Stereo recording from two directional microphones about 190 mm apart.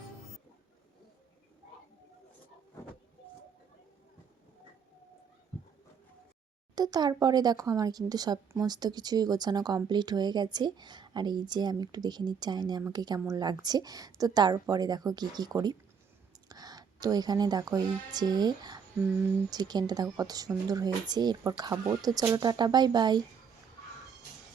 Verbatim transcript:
তো তারপরে দেখো আমার কিন্তু সমস্ত কিছুই গোছানো কমপ্লিট হয়ে গেছে। আর এই যে আমি একটু দেখে নিচ্ছি আয়নায় আমাকে কেমন লাগছে। তো তারপরে দেখো কি কি করি। তো এখানে দেখো এই যে চিকেনটা দেখো কত সুন্দর হয়েছে, এরপর খাবো। তো চলো টাটা, বাই বাই।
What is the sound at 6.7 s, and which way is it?
Speech, 20° right (ahead or behind).